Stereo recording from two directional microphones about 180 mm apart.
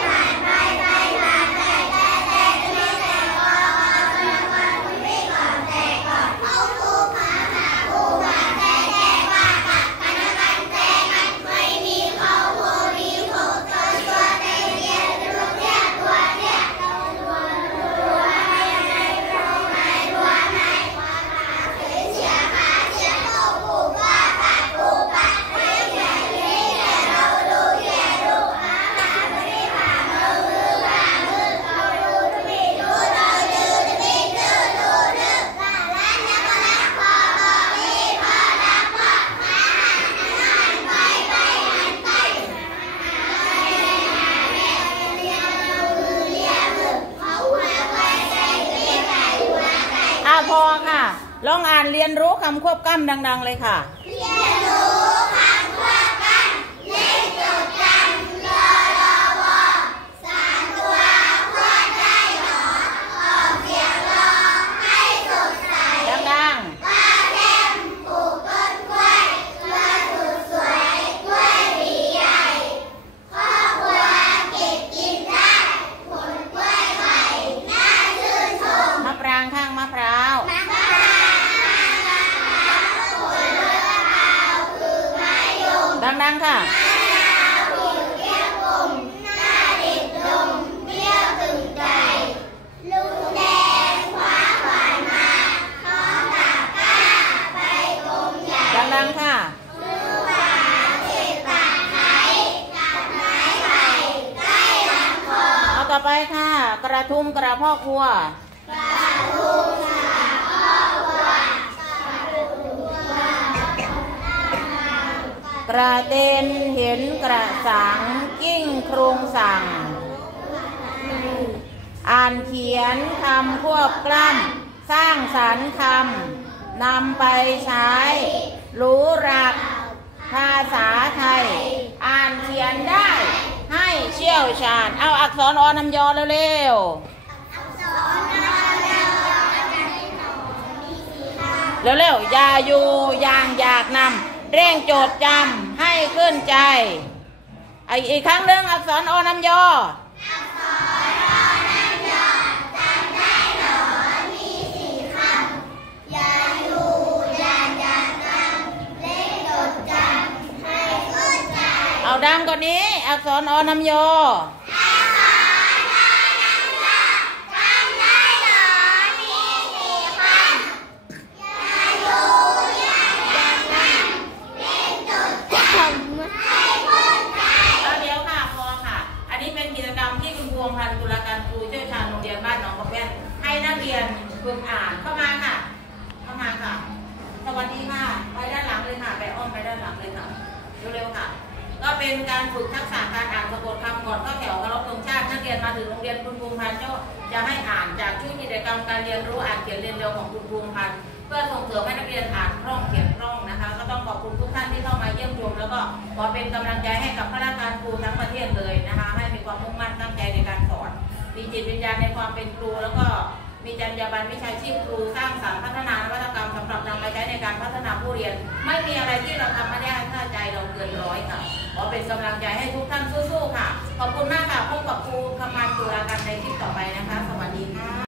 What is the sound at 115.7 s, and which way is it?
A woman's voice, 15° right (ahead or behind).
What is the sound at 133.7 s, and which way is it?
A woman's voice, centre (ahead or behind).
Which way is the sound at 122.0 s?
15° right (ahead or behind).